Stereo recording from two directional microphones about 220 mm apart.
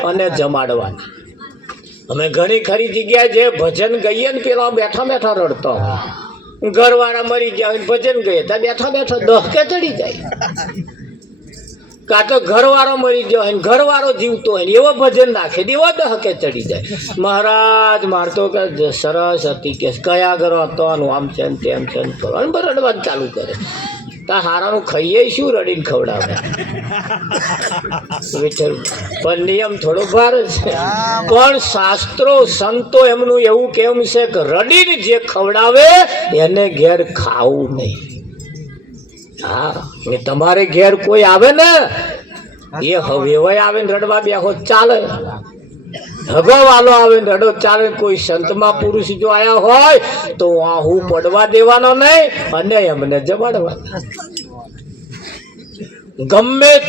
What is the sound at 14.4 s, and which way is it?
A man's voice, 20° left (ahead or behind).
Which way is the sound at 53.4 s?
15° right (ahead or behind).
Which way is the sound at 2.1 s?
25° left (ahead or behind).